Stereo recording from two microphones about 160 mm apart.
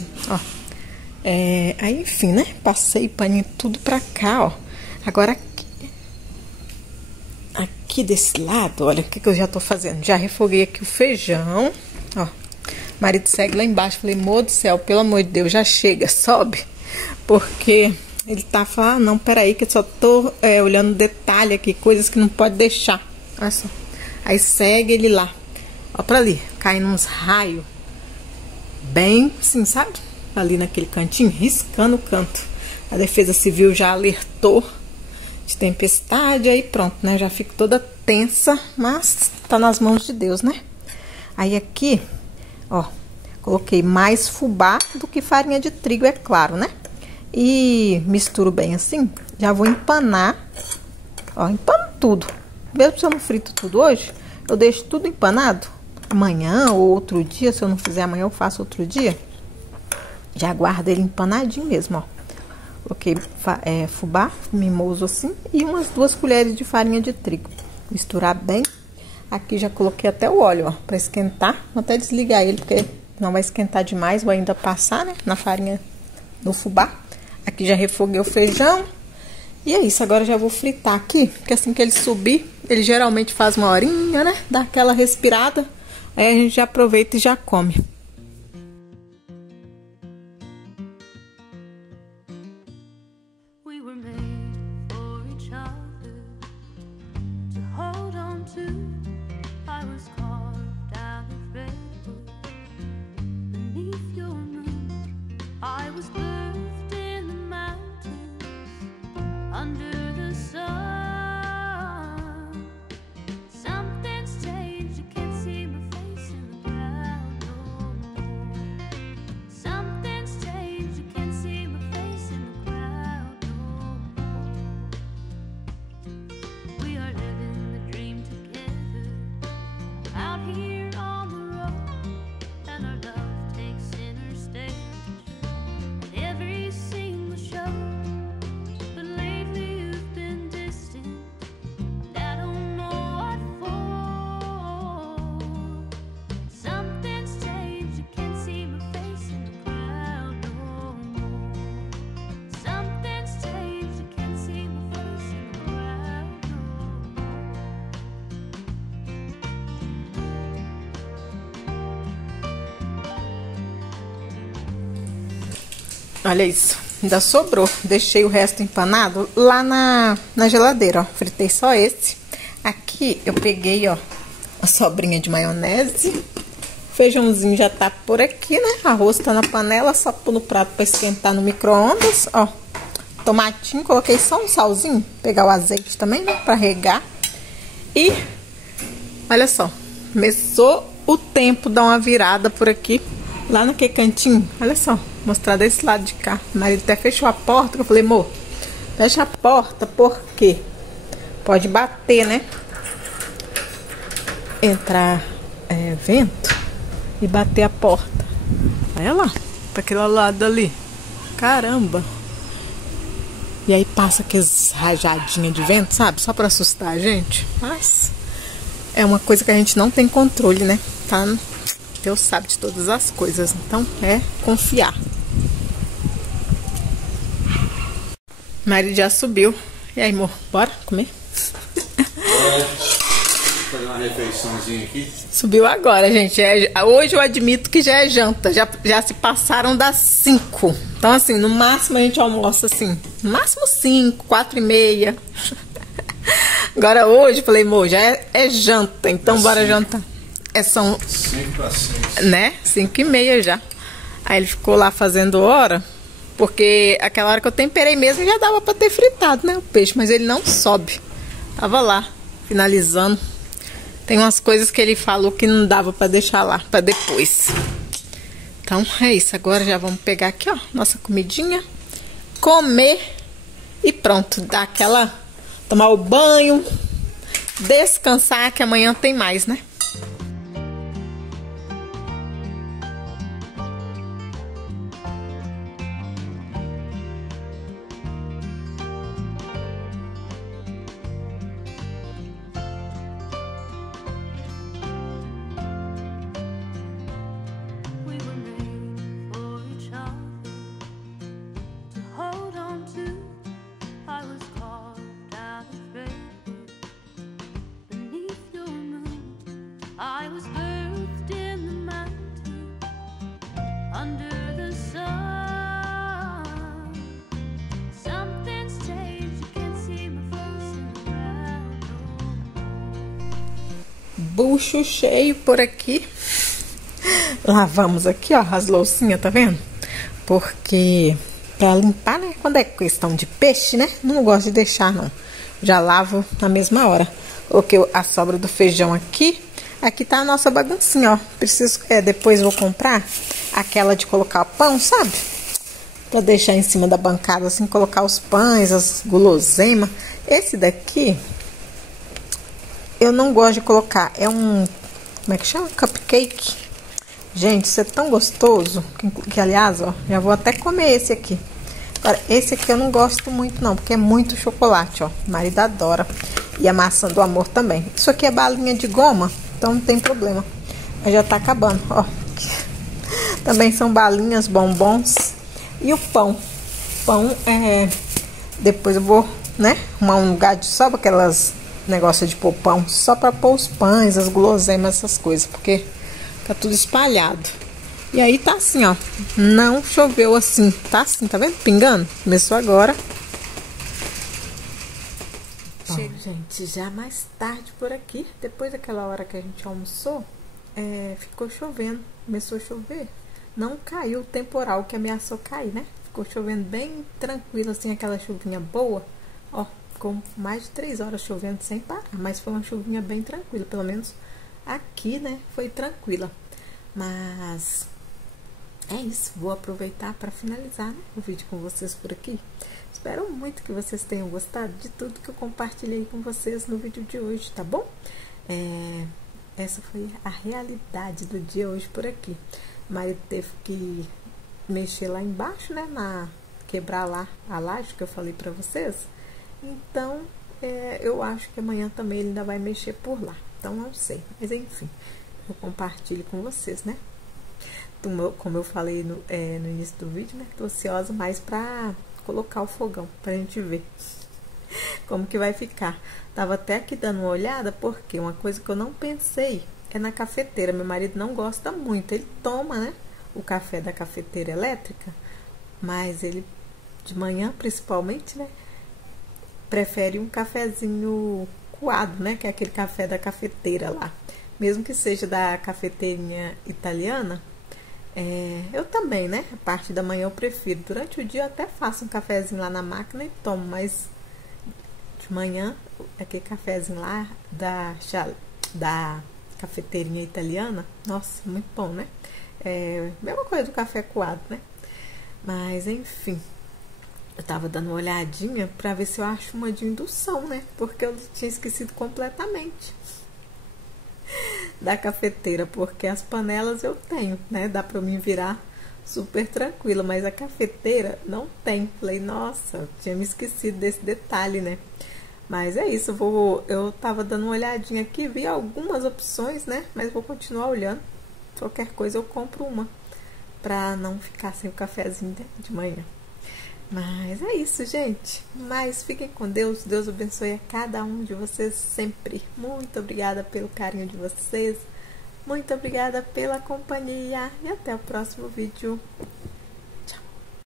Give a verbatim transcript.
Ó, é, aí enfim, né? Passei paninho tudo pra cá, ó. Agora aqui, aqui desse lado, olha o que, que eu já tô fazendo. Já refoguei aqui o feijão, ó. O marido segue lá embaixo, falei, amor do céu, pelo amor de Deus, já chega, sobe. Porque ele tá falando, ah, não, peraí, que eu só tô é, olhando detalhe aqui, coisas que não pode deixar. Olha só. Aí segue ele lá, ó, pra ali, caindo uns raios. Bem, assim, sabe? Ali naquele cantinho, riscando o canto. A Defesa Civil já alertou de tempestade, aí pronto, né? Já fico toda tensa, mas tá nas mãos de Deus, né? Aí aqui, ó, coloquei mais fubá do que farinha de trigo, é claro, né? E misturo bem assim, já vou empanar, ó, empano tudo. Mesmo se eu não frito tudo hoje, eu deixo tudo empanado. Amanhã ou outro dia, se eu não fizer amanhã, eu faço outro dia. Já guardo ele empanadinho mesmo, ó. Coloquei é, fubá mimoso assim e umas duas colheres de farinha de trigo. Misturar bem. Aqui já coloquei até o óleo, ó, pra esquentar. Vou até desligar ele, porque não vai esquentar demais. Vou ainda passar, né, na farinha, no fubá. Aqui já refoguei o feijão. E é isso, agora já vou fritar aqui, porque assim que ele subir, ele geralmente faz uma horinha, né? Dá aquela respirada, aí a gente já aproveita e já come. Olha isso, ainda sobrou. Deixei o resto empanado lá na, na geladeira, ó. Fritei só esse. Aqui eu peguei, ó, a sobrinha de maionese. O feijãozinho já tá por aqui, né? Arroz tá na panela, só pôr no prato pra esquentar no micro-ondas, ó. Tomatinho, coloquei só um salzinho. Pegar o azeite também, né? Pra regar. E, olha só, começou o tempo dar uma virada por aqui. Lá naquele cantinho, olha só, mostrar desse lado de cá. O marido até fechou a porta, eu falei, amor, fecha a porta, porque pode bater, né? Entrar é, vento e bater a porta. Olha lá, pra aquele lado ali. Caramba! E aí passa aqueles rajadinhas de vento, sabe? Só pra assustar a gente. Mas é uma coisa que a gente não tem controle, né? Tá? Deus sabe de todas as coisas, então é confiar. O marido já subiu. E aí, amor, bora comer? Bora fazer uma refeiçãozinha aqui. Subiu agora, gente. É, hoje eu admito que já é janta. Já, já se passaram das cinco. Então, assim, no máximo a gente almoça assim. No máximo cinco, quatro e meia. Agora hoje, falei, amor, já é, é janta. Então, é bora cinco. Jantar. É, são cinco para seis. Né? Cinco e meia já. Aí ele ficou lá fazendo hora, porque aquela hora que eu temperei mesmo já dava para ter fritado, né? O peixe, mas ele não sobe. Tava lá, finalizando. Tem umas coisas que ele falou que não dava para deixar lá, para depois. Então é isso. Agora já vamos pegar aqui, ó, nossa comidinha. Comer E pronto, dá aquela... tomar o banho, descansar, que amanhã tem mais, né? I was birthed in the mountain under the sun. Something's changed, you can't see my face around. Bucho cheio por aqui. Lavamos aqui, ó, as loucinhas, tá vendo? Porque pra limpar, né? Quando é questão de peixe, né? Não gosto de deixar, não. Já lavo na mesma hora. Coloquei a sobra do feijão aqui. Aqui tá a nossa baguncinha, ó. Preciso, é, depois vou comprar aquela de colocar pão, sabe? Pra deixar em cima da bancada, assim, colocar os pães, as guloseimas. Esse daqui, eu não gosto de colocar. É um, como é que chama? Cupcake. Gente, isso é tão gostoso. Que, que aliás, ó, já vou até comer esse aqui. Agora, esse aqui eu não gosto muito, não, porque é muito chocolate, ó. O marido adora. E a maçã do amor também. Isso aqui é balinha de goma. Então não tem problema. Mas já tá acabando, ó. Também são balinhas, bombons. E o pão. Pão é... Depois eu vou, né? Arrumar um lugar de só aquelas negócios de pôr pão. Só pra pôr os pães, as guloseimas, essas coisas. Porque tá tudo espalhado. E aí tá assim, ó. Não choveu assim. Tá assim, tá vendo? Pingando. Começou agora. Bom, gente, já mais tarde por aqui, depois daquela hora que a gente almoçou, é, ficou chovendo, começou a chover, não caiu o temporal que ameaçou cair, né? Ficou chovendo bem tranquilo, assim, aquela chuvinha boa, ó, ficou mais de três horas chovendo sem parar, mas foi uma chuvinha bem tranquila, pelo menos aqui, né, foi tranquila, mas é isso, vou aproveitar para finalizar, né, o vídeo com vocês por aqui. Espero muito que vocês tenham gostado de tudo que eu compartilhei com vocês no vídeo de hoje, tá bom? É, essa foi a realidade do dia hoje por aqui. O marido teve que mexer lá embaixo, né? Na, quebrar lá a laje que eu falei pra vocês. Então, é, eu acho que amanhã também ele ainda vai mexer por lá. Então, não sei. Mas, enfim, eu compartilho com vocês, né? Como eu falei no, é, no início do vídeo, né? Tô ansiosa mais pra... colocar o fogão pra gente ver como que vai ficar. Tava até aqui dando uma olhada, porque uma coisa que eu não pensei é na cafeteira. Meu marido não gosta muito, ele toma, né, o café da cafeteira elétrica, mas ele, de manhã principalmente, né, prefere um cafezinho coado, né, que é aquele café da cafeteira lá. Mesmo que seja da cafeteirinha italiana, É, eu também, né? A parte da manhã eu prefiro. Durante o dia eu até faço um cafezinho lá na máquina e tomo, mas de manhã, aquele cafezinho lá da, da cafeteirinha italiana, nossa, muito bom, né? É, mesma coisa do café coado, né? Mas, enfim, eu tava dando uma olhadinha pra ver se eu acho uma de indução, né? Porque eu tinha esquecido completamente da cafeteira, porque as panelas eu tenho, né? Dá pra me virar super tranquila, mas a cafeteira não tem. Falei, nossa, tinha me esquecido desse detalhe, né? Mas é isso, eu vou, eu tava dando uma olhadinha aqui, vi algumas opções, né? Mas vou continuar olhando. Qualquer coisa eu compro uma, pra não ficar sem o cafezinho de manhã. Mas é isso, gente. Mas fiquem com Deus. Deus abençoe a cada um de vocês sempre. Muito obrigada pelo carinho de vocês. Muito obrigada pela companhia. E até o próximo vídeo.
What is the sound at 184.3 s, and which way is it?
A woman's voice, 30° left (ahead or behind).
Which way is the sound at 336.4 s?
40° left (ahead or behind).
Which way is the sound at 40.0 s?
Centre (ahead or behind).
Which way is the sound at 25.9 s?
25° left (ahead or behind).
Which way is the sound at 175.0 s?
40° left (ahead or behind).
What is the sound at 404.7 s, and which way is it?
Speech, 20° left (ahead or behind).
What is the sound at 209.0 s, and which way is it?
A woman's voice, 10° left (ahead or behind).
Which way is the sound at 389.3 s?
15° left (ahead or behind).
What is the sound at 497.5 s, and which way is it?
Speech, 25° left (ahead or behind).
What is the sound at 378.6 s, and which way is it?
Speech, 20° left (ahead or behind).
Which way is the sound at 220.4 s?
25° left (ahead or behind).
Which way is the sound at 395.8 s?
20° left (ahead or behind).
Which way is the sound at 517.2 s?
20° left (ahead or behind).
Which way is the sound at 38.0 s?
20° left (ahead or behind).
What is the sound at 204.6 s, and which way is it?
Speech, 20° left (ahead or behind).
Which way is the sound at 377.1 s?
30° left (ahead or behind).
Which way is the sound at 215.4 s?
35° left (ahead or behind).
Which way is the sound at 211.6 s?
30° left (ahead or behind).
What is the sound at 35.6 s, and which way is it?
A woman's voice, 40° left (ahead or behind).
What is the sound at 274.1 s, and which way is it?
A woman's voice, 20° left (ahead or behind).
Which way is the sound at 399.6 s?
Centre (ahead or behind).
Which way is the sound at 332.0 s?
15° left (ahead or behind).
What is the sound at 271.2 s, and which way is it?
A woman's voice, 30° left (ahead or behind).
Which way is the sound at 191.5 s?
25° left (ahead or behind).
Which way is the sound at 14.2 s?
20° right (ahead or behind).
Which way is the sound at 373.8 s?
10° left (ahead or behind).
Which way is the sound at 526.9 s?
25° left (ahead or behind).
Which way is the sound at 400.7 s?
25° left (ahead or behind).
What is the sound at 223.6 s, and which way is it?
Speech, 25° left (ahead or behind).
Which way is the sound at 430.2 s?
20° left (ahead or behind).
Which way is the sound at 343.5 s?
5° left (ahead or behind).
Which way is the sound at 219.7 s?
30° left (ahead or behind).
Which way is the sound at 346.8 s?
25° left (ahead or behind).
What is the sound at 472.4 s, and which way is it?
Speech, 20° left (ahead or behind).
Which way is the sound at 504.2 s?
20° left (ahead or behind).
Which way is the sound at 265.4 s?
30° left (ahead or behind).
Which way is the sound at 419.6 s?
20° left (ahead or behind).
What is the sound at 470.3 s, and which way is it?
Speech, 20° left (ahead or behind).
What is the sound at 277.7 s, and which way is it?
Speech, 35° left (ahead or behind).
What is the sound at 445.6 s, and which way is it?
A woman's voice, 20° left (ahead or behind).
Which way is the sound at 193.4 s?
45° left (ahead or behind).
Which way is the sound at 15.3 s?
10° left (ahead or behind).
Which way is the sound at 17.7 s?
35° left (ahead or behind).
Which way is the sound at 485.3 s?
25° left (ahead or behind).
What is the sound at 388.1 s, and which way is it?
Frying, 40° left (ahead or behind).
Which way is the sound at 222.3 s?
10° left (ahead or behind).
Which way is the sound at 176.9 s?
40° left (ahead or behind).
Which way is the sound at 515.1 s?
20° left (ahead or behind).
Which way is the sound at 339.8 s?
25° left (ahead or behind).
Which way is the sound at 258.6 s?
30° left (ahead or behind).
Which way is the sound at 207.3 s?
5° left (ahead or behind).